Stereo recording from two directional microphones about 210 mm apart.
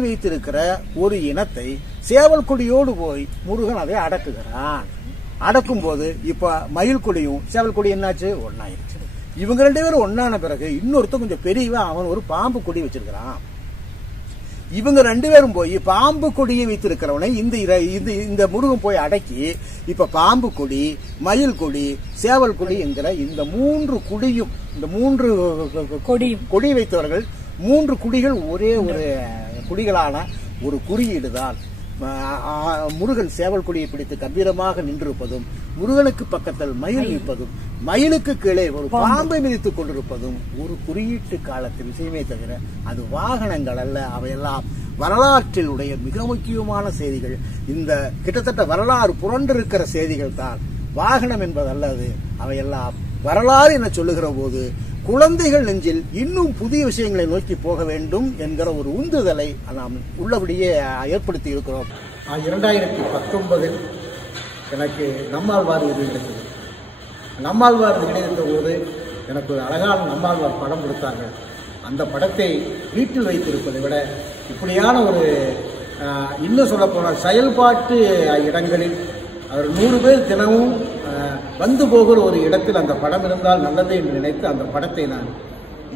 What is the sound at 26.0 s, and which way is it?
Speech, 10° right (ahead or behind).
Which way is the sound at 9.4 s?
10° left (ahead or behind).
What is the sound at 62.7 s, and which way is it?
Speech, 30° left (ahead or behind).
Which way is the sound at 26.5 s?
10° left (ahead or behind).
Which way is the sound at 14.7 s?
10° left (ahead or behind).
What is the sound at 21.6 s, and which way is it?
Speech, 10° left (ahead or behind).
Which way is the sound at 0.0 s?
10° left (ahead or behind).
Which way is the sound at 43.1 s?
10° left (ahead or behind).